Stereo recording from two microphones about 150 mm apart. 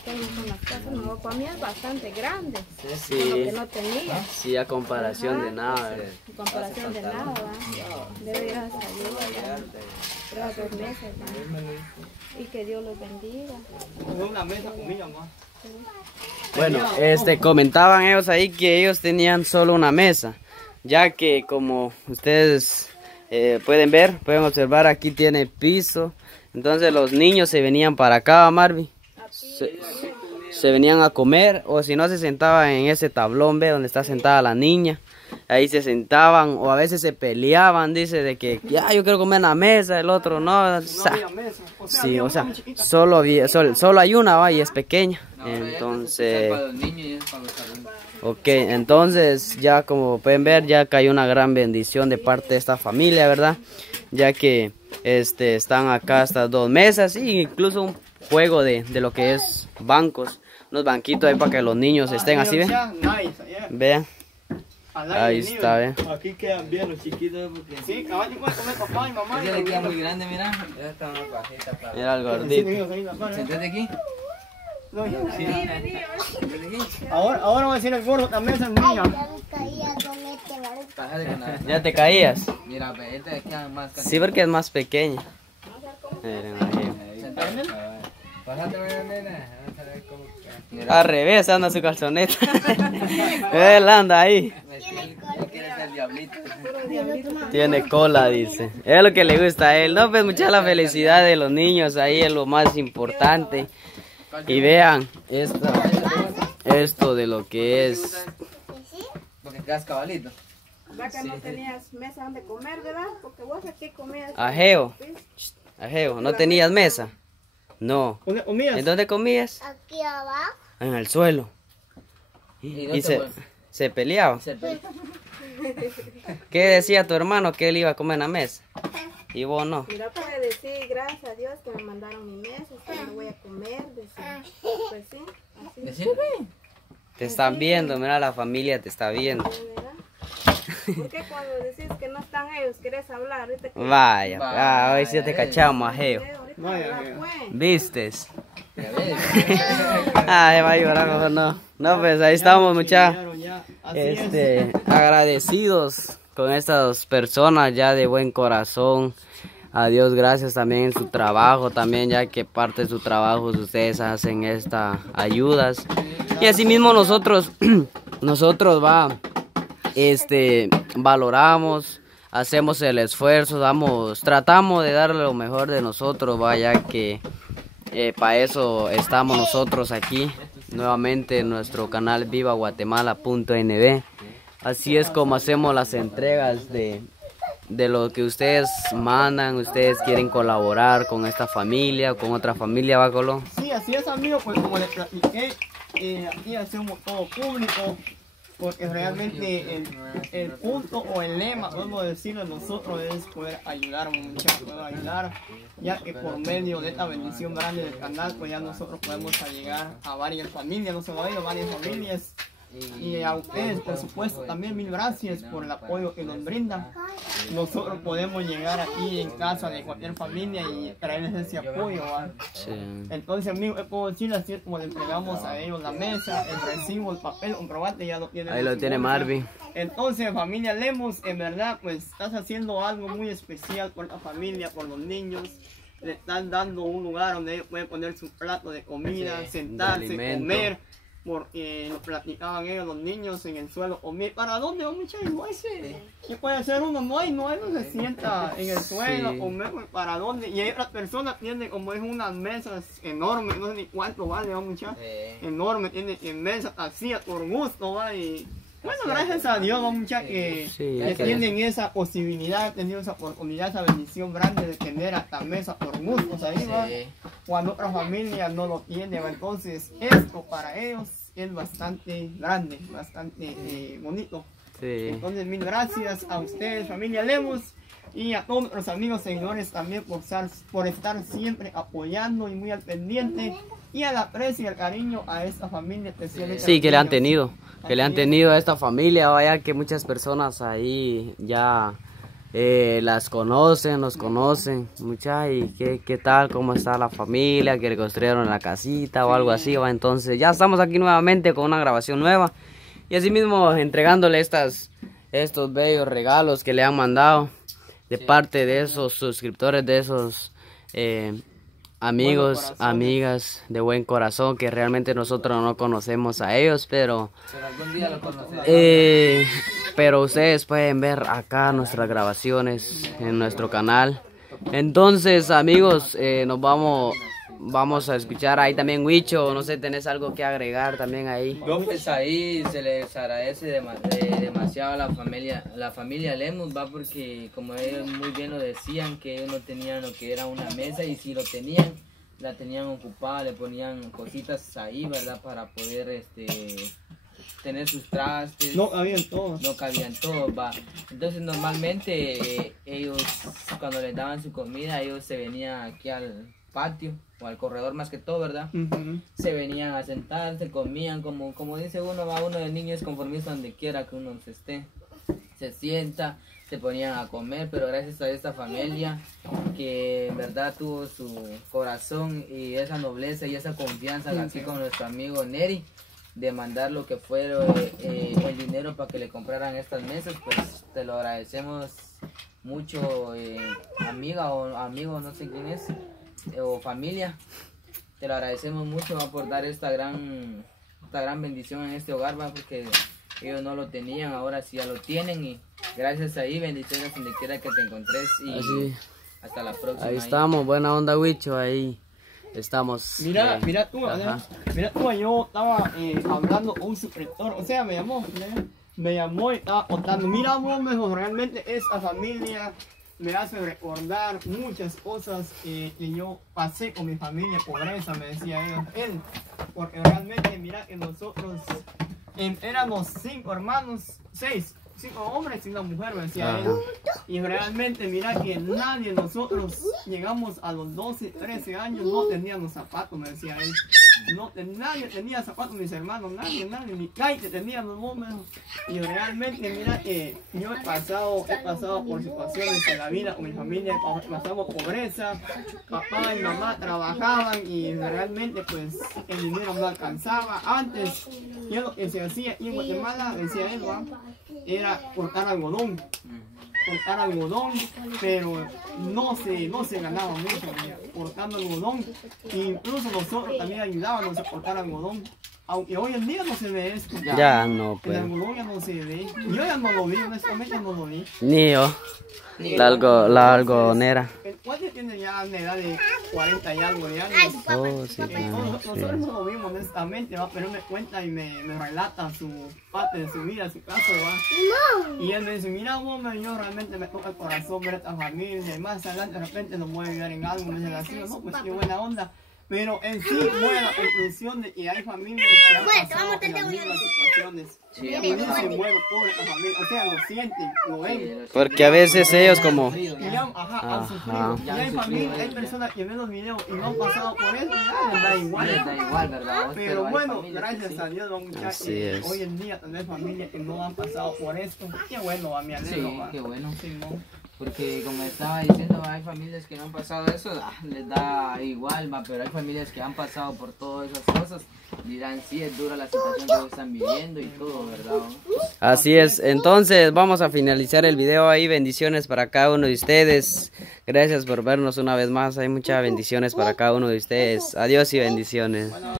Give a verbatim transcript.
Tenemos unas casas nuevas, para mí es bastante grande, sí, con lo que no tenía. Sí, a comparación Ajá, de nada. Sí. A comparación de nada, debe ir a salir ya, tres a dos meses. ¿no? Y que Dios los bendiga. Una mesa conmigo, mamá. Bueno, este, comentaban ellos ahí que ellos tenían solo una mesa, ya que como ustedes eh, pueden ver, pueden observar, aquí tiene piso. Entonces los niños se venían para acá, Marvin. Se, se venían a comer, o si no se sentaban en ese tablón, ve donde está sentada la niña, ahí se sentaban, o a veces se peleaban, dice, de que ya yo quiero comer en la mesa, el otro no, no sa había mesa. O sea, sí, o sea, solo había, solo, solo hay una, va, y es pequeña, no, entonces, ok, entonces ya como pueden ver, ya cayó una gran bendición de parte de esta familia, ¿verdad? Ya que este, están acá estas dos mesas, y incluso un juego de, de lo que es bancos, unos banquitos ahí para que los niños estén así, ¿ven? Vean, ahí está, ¿ven? Aquí quedan bien los chiquitos porque... Sí, caballo puede comer papá y mamá. Ese le queda muy grande, mira. Mira el gordito. Siéntate aquí. No, sí, sí. Ahora, ahora voy a decir el gordo también es el niño. ¿Ya te caías? Mira, este queda más caliente. Sí, porque es más pequeño. Miren ahí. Al revés anda su calzoneta. Él anda ahí. Tiene cola, dice. Es lo que le gusta a él. No, pues mucha la felicidad de los niños ahí es lo más importante. Y vean esto, esto de lo que es. Porque quedas cabalito. ¿Verdad que no tenías mesa donde comer, verdad? Porque vos aquí comías. Ajeo. Ajeo, ¿no tenías mesa? No. ¿En dónde comías? Aquí abajo. En el suelo. Y, y se, se peleaba. Se peleaba. ¿Qué decía tu hermano que él iba a comer en la mesa? Y vos no. Mira, para decir gracias a Dios que me mandaron mi mesa, que me voy a comer. Decir. Pues sí, así. ¿Decir? Te están viendo, mira, la familia te está viendo. ¿Por qué cuando decís que no están ellos querés hablar? Que... Vaya, vaya, hoy sí te cachamos, ajeo. ¿Vistes? Ay, va a llorar, mejor no. No, pues ahí estamos, muchachos. Este, agradecidos con estas personas ya de buen corazón. A Dios gracias también en su trabajo, también ya que parte de su trabajo ustedes hacen estas ayudas. Y así mismo nosotros, nosotros va, este, valoramos, hacemos el esfuerzo, damos, tratamos de darle lo mejor de nosotros, vaya que eh, para eso estamos nosotros aquí, nuevamente en nuestro canal Viva Guatemala punto N B. Así es como hacemos las entregas de, de lo que ustedes mandan, ustedes quieren colaborar con esta familia, con otra familia, ¿va, Colón? Sí, así es, amigo, pues como les platiqué, eh, aquí hacemos todo público. Porque realmente el, el punto o el lema, vamos a decirlo nosotros, es poder ayudar, muchachos, poder ayudar, ya que por medio de esta bendición grande del canal, pues ya nosotros podemos llegar a varias familias, no solo a ellos, varias familias. Y a ustedes, por supuesto, también mil gracias por el apoyo que nos brindan. Nosotros podemos llegar aquí en casa de cualquier familia y traerles ese apoyo, ¿vale? Sí. Entonces, amigo, puedo decir así es como le entregamos a ellos la mesa, el recibo, el papel, comprobante, ya lo tiene. Ahí lo tiene Marvin. Entonces, familia Lemos, en verdad, pues estás haciendo algo muy especial por la familia, por los niños. Le están dando un lugar donde ellos pueden poner su plato de comida, sí, sentarse, de comer. Porque nos platicaban ellos, los niños en el suelo. ¿Para dónde vamos, muchachos? No hay. ¿Qué puede hacer uno? No hay, no hay, uno se sienta en el suelo, sí. Comer, ¿para dónde? Y hay otras personas tienen como es unas mesas enormes, no sé ni cuánto vale, muchachos. Sí. Enorme, tienen en mesas así, por gusto, va. Y bueno, gracias a Dios, muchachos, que, sí, que tienen esa posibilidad, tenido esa oportunidad, esa bendición grande de tener hasta mesa por gustos ahí, ¿va? Sí. Cuando otra familia no lo tiene, ¿va? Entonces esto para ellos es bastante grande, bastante eh, bonito. Sí. Entonces mil gracias a ustedes, familia Lemos. Y a todos los amigos seguidores también por estar, por estar siempre apoyando y muy al pendiente. Y al aprecio y al cariño a esta familia especial. Sí, que le han tenido. Que le han tenido a esta familia. Vaya que muchas personas ahí ya eh, las conocen, los conocen. Muchas, y qué, qué tal, cómo está la familia, que le construyeron la casita o algo así. ¿va? Entonces ya estamos aquí nuevamente con una grabación nueva. Y así mismo entregándole estas, estos bellos regalos que le han mandado. De parte de esos suscriptores, de esos eh, amigos, amigas de buen corazón, que realmente nosotros no conocemos a ellos, pero pero algún día lo conoceremos. Eh, pero ustedes pueden ver acá nuestras grabaciones en nuestro canal. Entonces, amigos, eh, nos vamos vamos a escuchar ahí también. Huicho, no sé, ¿tenés algo que agregar también ahí? No, pues ahí se les agradece dem de, demasiado a la familia, la familia Lemus, va, porque como ellos muy bien lo decían, que ellos no tenían lo que era una mesa, y si lo tenían, la tenían ocupada, le ponían cositas ahí, ¿verdad? Para poder este tener sus trastes. No cabían todos. No cabían todos, va. Entonces normalmente eh, ellos, cuando les daban su comida, ellos se venían aquí al patio o al corredor más que todo, ¿verdad? Uh-huh. Se venían a sentar, se comían, como, como dice uno, va, uno de niños conformista donde quiera que uno se esté. Se sienta, se ponían a comer, pero gracias a esta familia que en verdad tuvo su corazón y esa nobleza y esa confianza, sí, así sí. con nuestro amigo Neri, de mandar lo que fue eh, el dinero para que le compraran estas mesas, pues te lo agradecemos mucho, eh, amiga o amigo, no sé quién es, o familia, te lo agradecemos mucho, va, por dar esta gran esta gran bendición en este hogar, va, porque ellos no lo tenían, ahora sí ya lo tienen, y gracias ahí, bendiciones donde quiera que te encontres, y así. Hasta la próxima. Ahí estamos, ahí. Buena onda, Huicho, ahí estamos. Mira, eh, mira tú, mira tú, yo estaba eh, hablando con un suscriptor, o sea, me llamó, me llamó y estaba contando, mira vos, mejor, realmente esta familia me hace recordar muchas cosas eh, que yo pasé con mi familia, pobreza, me decía él, él porque realmente mira que nosotros eh, éramos cinco hermanos, seis, cinco hombres y una mujer, me decía él, y realmente mira que nadie, nosotros llegamos a los doce, trece años, no teníamos zapatos, me decía él. No, nadie tenía zapatos, mis hermanos, nadie, nadie, ni nadie tenía los números. Y realmente, mira que yo he pasado, he pasado por situaciones en la vida con mi familia, pasamos pobreza, papá y mamá trabajaban y realmente pues el dinero no alcanzaba. Antes, yo lo que se hacía aquí en Guatemala, decía él, ¿va? Era cortar algodón. cortar algodón, pero no se, no se ganaba mucho, mira, cortando algodón. Incluso nosotros también ayudábamos a cortar algodón, aunque hoy en día no se ve esto. Ya, ya no, pues. El algodón ya no se ve. Yo ya no lo vi, honestamente no lo vi. Ni yo. Ni la, algo, la algodonera. El cuate tiene ya una edad de cuarenta y algo de años. Oh, sí, Entonces, nosotros sí. no lo vimos honestamente, ¿va? Pero me cuenta y me, me relata su parte de su vida, su caso, ¿va? Y él me dice, mira, hombre, yo realmente me toca el corazón ver a esta familia y más adelante de repente nos voy a ayudar en algo, me dice así, no, pues qué buena onda. Pero en sí, bueno, la conclusión de que hay familias que han pasado en las mismas situaciones. Sí, y no se mueve por esta familia, o sea, lo sienten, lo ven. Porque a veces ellos como... Y han, ajá, han sufrido. Y hay familias, hay personas que ven los videos y no han pasado por eso, ya les da igual. Les da igual, ¿verdad? Pero, pero bueno, gracias a Dios, muchachos, que hoy en día tener familias que no han pasado por esto. Qué bueno, a mi alegro. Sí, qué bueno. Sí, ¿no? Porque como estaba diciendo, hay familias que no han pasado eso, ah, les da igual, va, pero hay familias que han pasado por todas esas cosas, dirán, sí, es dura la situación que están viviendo y todo, ¿verdad? Así es, entonces vamos a finalizar el video ahí, bendiciones para cada uno de ustedes, gracias por vernos una vez más, hay muchas bendiciones para cada uno de ustedes, adiós y bendiciones.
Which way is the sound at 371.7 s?
20° right (ahead or behind).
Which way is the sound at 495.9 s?
85° right.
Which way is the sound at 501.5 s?
Centre (ahead or behind).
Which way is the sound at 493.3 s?
60° right (ahead or behind).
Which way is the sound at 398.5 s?
30° right (ahead or behind).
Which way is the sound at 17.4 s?
35° left (ahead or behind).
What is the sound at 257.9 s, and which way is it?
Speech, 10° left (ahead or behind).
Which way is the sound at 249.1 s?
5° right (ahead or behind).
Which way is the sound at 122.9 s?
Centre (ahead or behind).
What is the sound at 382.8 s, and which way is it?
A child's voice, 20° right (ahead or behind).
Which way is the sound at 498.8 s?
55° right (ahead or behind).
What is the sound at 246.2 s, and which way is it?
Speech, 30° left (ahead or behind).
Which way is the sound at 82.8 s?
20° left (ahead or behind).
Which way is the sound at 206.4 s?
15° left (ahead or behind).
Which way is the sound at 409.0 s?
30° left (ahead or behind).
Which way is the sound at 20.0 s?
5° right (ahead or behind).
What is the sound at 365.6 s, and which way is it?
Speech, 10° right (ahead or behind).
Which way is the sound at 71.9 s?
5° left (ahead or behind).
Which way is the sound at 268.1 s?
15° left (ahead or behind).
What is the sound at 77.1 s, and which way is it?
Speech, 25° right (ahead or behind).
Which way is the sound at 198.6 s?
25° left (ahead or behind).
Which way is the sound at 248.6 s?
20° right (ahead or behind).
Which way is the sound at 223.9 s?
10° left (ahead or behind).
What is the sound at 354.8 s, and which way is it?
Speech, 10° left (ahead or behind).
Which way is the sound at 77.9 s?
10° left (ahead or behind).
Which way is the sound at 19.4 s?
20° left (ahead or behind).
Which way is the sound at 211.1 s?
20° left (ahead or behind).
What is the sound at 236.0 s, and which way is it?
Speech, 15° left (ahead or behind).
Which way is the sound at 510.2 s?
15° left (ahead or behind).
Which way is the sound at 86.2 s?
10° left (ahead or behind).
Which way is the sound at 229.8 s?
10° left (ahead or behind).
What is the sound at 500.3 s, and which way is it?
A child's voice, 25° left (ahead or behind).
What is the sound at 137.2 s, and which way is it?
Speech, centre (ahead or behind).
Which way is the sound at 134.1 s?
Centre (ahead or behind).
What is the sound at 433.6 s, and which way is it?
Fowl, 55° right (ahead or behind).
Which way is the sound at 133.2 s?
20° left (ahead or behind).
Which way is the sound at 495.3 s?
50° right (ahead or behind).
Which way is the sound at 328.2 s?
5° right (ahead or behind).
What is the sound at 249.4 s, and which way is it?
Speech, 15° left (ahead or behind).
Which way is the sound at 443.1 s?
5° left (ahead or behind).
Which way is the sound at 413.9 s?
20° left (ahead or behind).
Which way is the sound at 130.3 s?
20° left (ahead or behind).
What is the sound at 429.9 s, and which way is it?
Speech, 20° left (ahead or behind).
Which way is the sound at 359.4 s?
20° right (ahead or behind).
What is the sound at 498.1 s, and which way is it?
A child's voice, 80° right.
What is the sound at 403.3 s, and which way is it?
Speech, 80° left.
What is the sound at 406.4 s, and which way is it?
Speech, 40° left (ahead or behind).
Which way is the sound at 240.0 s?
15° right (ahead or behind).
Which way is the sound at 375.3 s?
20° right (ahead or behind).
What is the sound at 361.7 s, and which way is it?
Speech, 20° right (ahead or behind).